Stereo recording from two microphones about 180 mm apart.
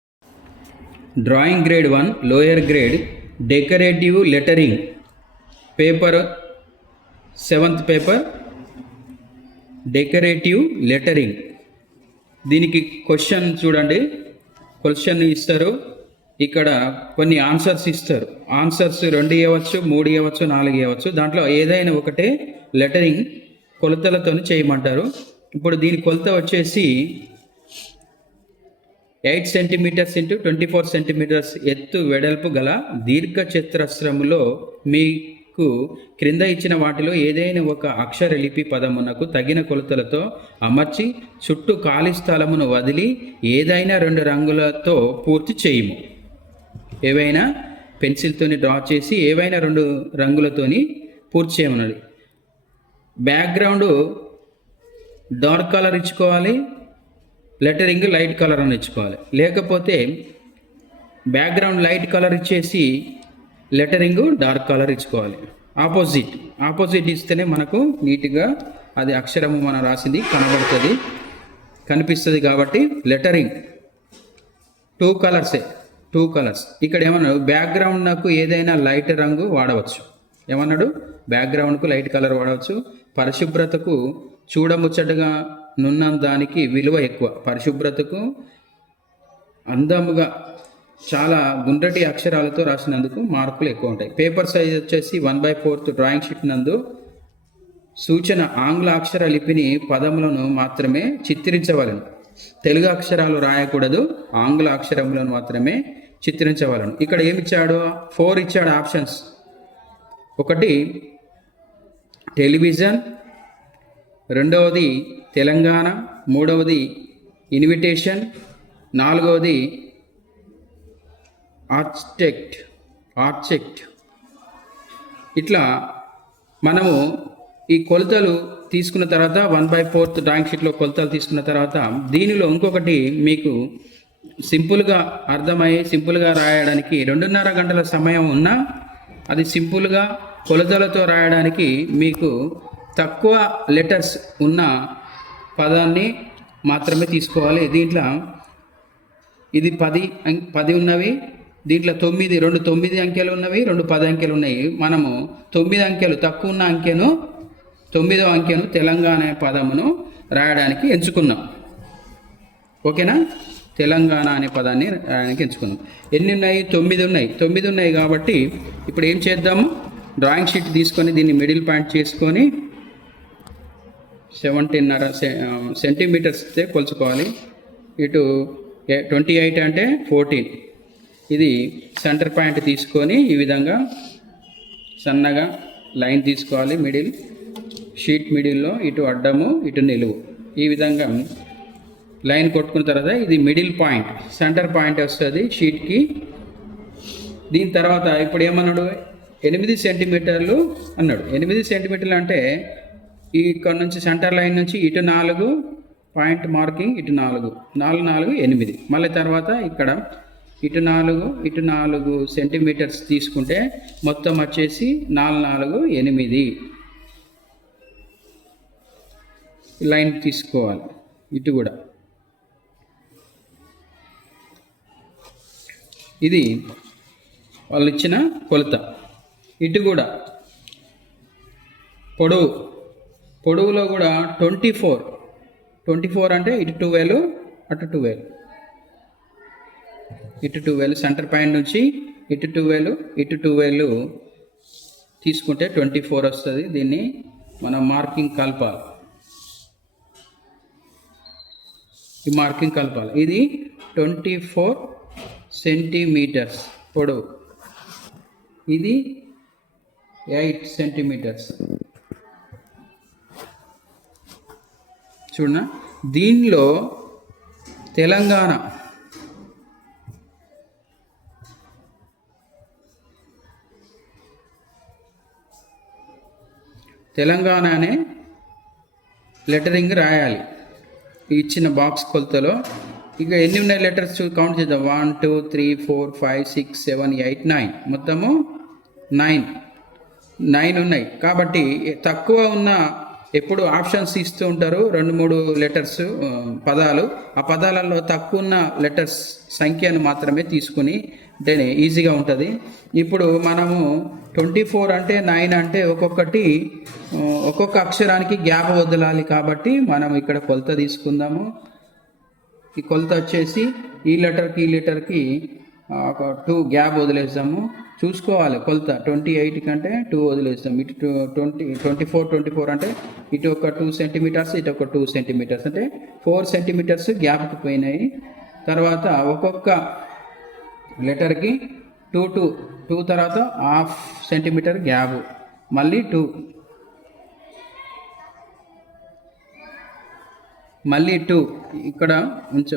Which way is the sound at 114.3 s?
70° right (ahead or behind).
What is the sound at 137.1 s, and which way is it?
A man's voice, 90° right.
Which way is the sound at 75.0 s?
65° right (ahead or behind).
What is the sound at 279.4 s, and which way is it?
A man's voice, 65° right (ahead or behind).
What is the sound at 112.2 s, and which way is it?
Speech, 65° right (ahead or behind).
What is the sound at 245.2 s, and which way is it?
Speech, 70° right (ahead or behind).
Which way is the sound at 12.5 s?
85° right.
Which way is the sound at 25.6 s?
90° right.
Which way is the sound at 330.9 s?
60° right (ahead or behind).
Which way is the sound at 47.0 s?
70° right (ahead or behind).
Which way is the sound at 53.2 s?
65° right (ahead or behind).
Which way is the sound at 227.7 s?
70° right (ahead or behind).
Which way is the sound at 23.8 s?
90° right.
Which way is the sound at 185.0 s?
70° right (ahead or behind).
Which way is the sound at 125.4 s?
65° right (ahead or behind).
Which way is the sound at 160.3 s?
60° right (ahead or behind).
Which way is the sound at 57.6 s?
65° right (ahead or behind).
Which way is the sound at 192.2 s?
65° right (ahead or behind).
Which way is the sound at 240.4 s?
65° right (ahead or behind).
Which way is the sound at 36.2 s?
75° right (ahead or behind).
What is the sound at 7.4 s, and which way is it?
A man's voice, 65° right (ahead or behind).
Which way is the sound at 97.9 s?
60° right (ahead or behind).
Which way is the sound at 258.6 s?
70° right (ahead or behind).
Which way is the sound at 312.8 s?
60° right (ahead or behind).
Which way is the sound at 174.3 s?
70° right (ahead or behind).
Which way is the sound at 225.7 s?
55° right (ahead or behind).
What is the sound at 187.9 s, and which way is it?
A man's voice, 65° right (ahead or behind).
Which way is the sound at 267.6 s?
70° right (ahead or behind).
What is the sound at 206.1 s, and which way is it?
A man's voice, 75° right (ahead or behind).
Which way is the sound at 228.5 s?
75° right (ahead or behind).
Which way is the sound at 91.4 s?
60° right (ahead or behind).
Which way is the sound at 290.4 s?
65° right (ahead or behind).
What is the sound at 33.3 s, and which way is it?
A man's voice, 85° right.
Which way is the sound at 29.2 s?
75° right (ahead or behind).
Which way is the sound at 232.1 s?
80° right.